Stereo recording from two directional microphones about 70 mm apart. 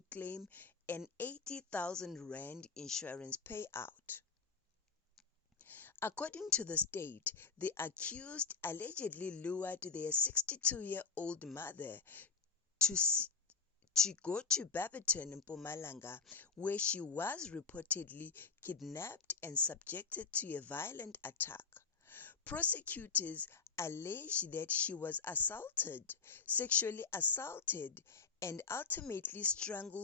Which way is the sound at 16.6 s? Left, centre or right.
Centre.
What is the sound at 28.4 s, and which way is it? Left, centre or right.
A woman's voice, left.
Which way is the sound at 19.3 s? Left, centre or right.
Left.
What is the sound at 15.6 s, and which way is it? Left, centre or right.
A woman's voice, left.